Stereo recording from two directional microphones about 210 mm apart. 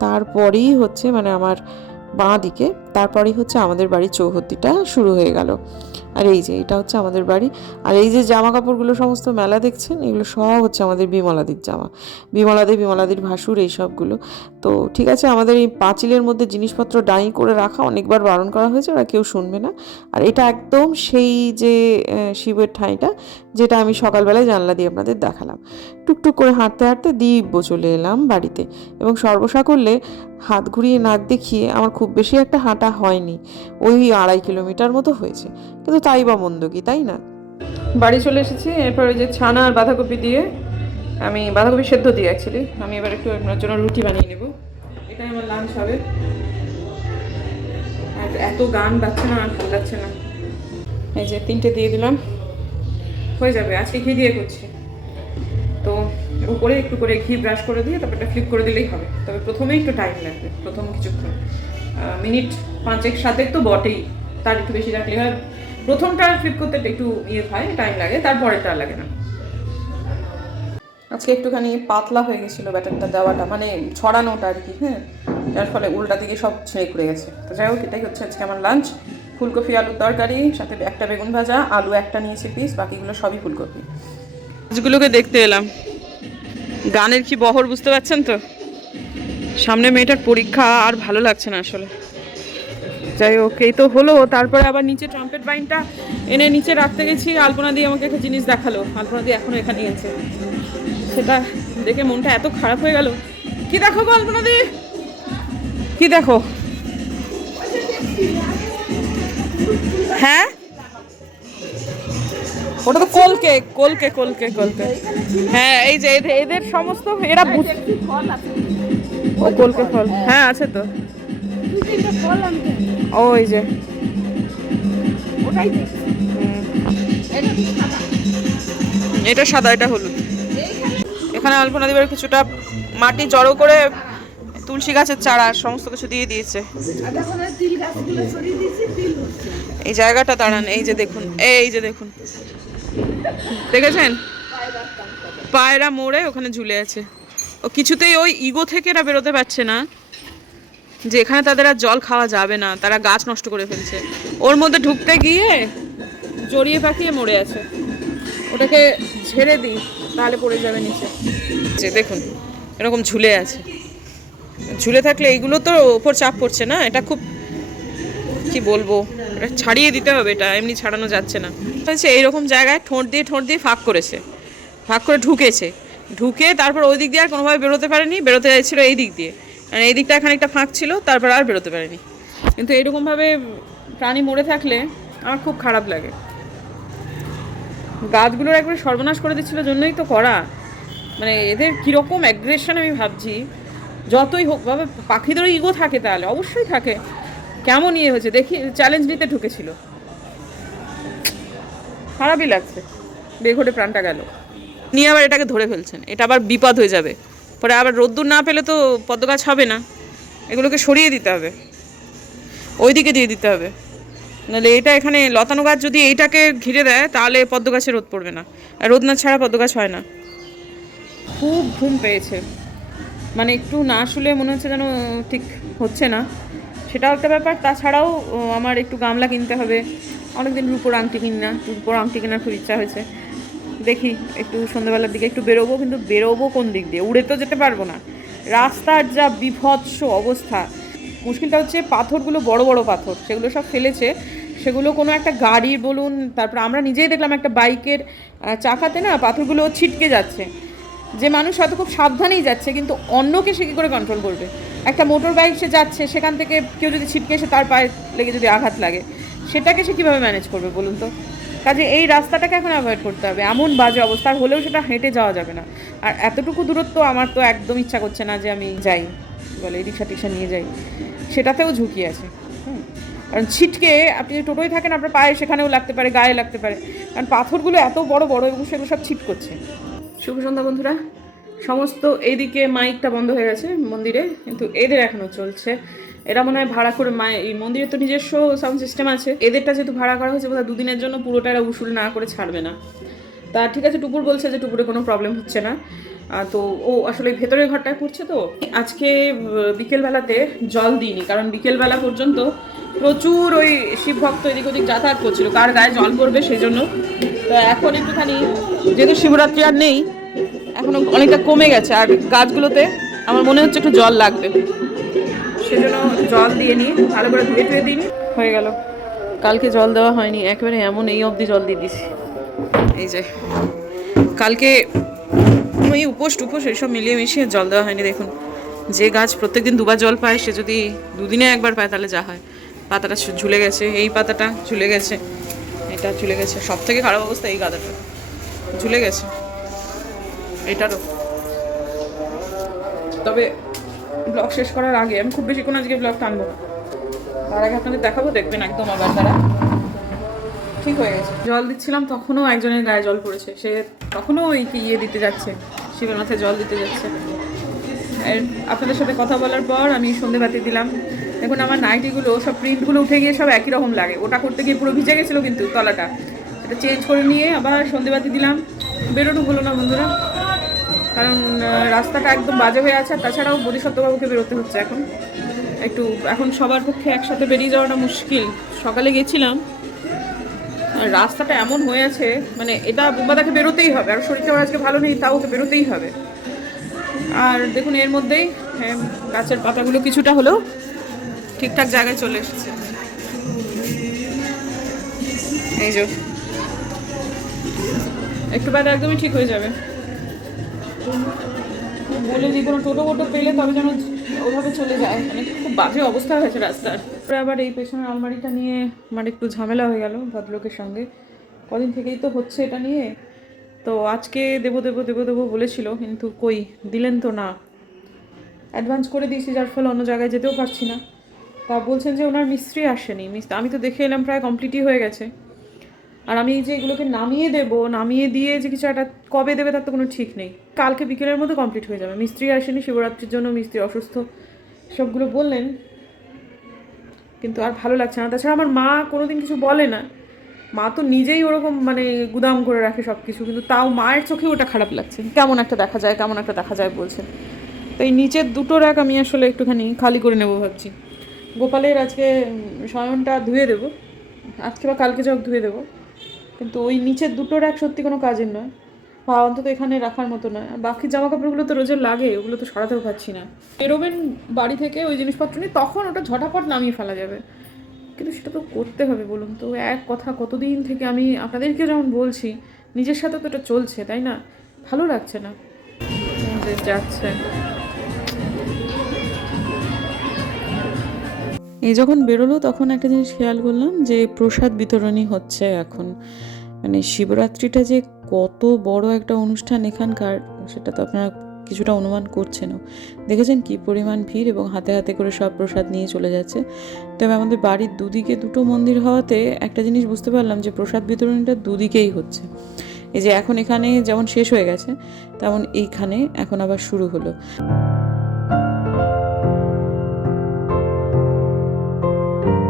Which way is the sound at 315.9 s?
10° left (ahead or behind).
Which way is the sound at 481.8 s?
35° right (ahead or behind).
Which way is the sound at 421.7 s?
15° left (ahead or behind).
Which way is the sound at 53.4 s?
10° left (ahead or behind).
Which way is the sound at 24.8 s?
35° right (ahead or behind).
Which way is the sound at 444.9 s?
15° left (ahead or behind).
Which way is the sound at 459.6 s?
5° left (ahead or behind).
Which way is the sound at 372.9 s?
15° left (ahead or behind).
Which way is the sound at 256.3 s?
15° left (ahead or behind).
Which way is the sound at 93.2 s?
10° left (ahead or behind).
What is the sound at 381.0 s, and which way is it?
Speech, 25° left (ahead or behind).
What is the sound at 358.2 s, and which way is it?
A woman's voice, 20° left (ahead or behind).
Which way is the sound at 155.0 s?
15° left (ahead or behind).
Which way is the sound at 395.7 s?
10° left (ahead or behind).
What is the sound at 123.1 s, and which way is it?
Speech, 15° left (ahead or behind).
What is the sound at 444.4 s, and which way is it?
A woman's voice, 30° left (ahead or behind).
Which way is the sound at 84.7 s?
Centre (ahead or behind).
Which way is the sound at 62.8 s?
15° left (ahead or behind).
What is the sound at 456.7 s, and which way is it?
A woman's voice, centre (ahead or behind).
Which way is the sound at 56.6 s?
10° left (ahead or behind).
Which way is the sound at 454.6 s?
5° left (ahead or behind).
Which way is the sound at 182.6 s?
45° left (ahead or behind).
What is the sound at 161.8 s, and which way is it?
Speech, 5° left (ahead or behind).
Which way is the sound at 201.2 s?
10° left (ahead or behind).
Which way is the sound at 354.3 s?
15° left (ahead or behind).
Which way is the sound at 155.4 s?
35° left (ahead or behind).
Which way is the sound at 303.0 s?
20° left (ahead or behind).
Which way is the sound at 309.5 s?
25° right (ahead or behind).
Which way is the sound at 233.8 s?
10° left (ahead or behind).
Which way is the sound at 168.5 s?
5° left (ahead or behind).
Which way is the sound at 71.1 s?
20° right (ahead or behind).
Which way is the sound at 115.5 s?
Centre (ahead or behind).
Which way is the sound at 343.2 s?
25° left (ahead or behind).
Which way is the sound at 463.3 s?
30° left (ahead or behind).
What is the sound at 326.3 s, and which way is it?
A man's voice, 5° left (ahead or behind).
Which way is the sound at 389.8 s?
50° left (ahead or behind).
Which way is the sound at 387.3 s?
15° left (ahead or behind).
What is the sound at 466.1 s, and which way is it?
A woman's voice, 20° left (ahead or behind).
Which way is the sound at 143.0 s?
30° left (ahead or behind).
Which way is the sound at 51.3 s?
10° right (ahead or behind).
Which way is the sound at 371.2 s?
15° left (ahead or behind).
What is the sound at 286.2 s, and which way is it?
A woman's voice, 15° left (ahead or behind).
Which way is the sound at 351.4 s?
15° left (ahead or behind).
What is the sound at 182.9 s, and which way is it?
A woman's voice, 25° left (ahead or behind).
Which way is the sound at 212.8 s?
Centre (ahead or behind).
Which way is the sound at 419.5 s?
5° left (ahead or behind).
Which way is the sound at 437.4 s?
5° left (ahead or behind).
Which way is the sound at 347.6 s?
20° left (ahead or behind).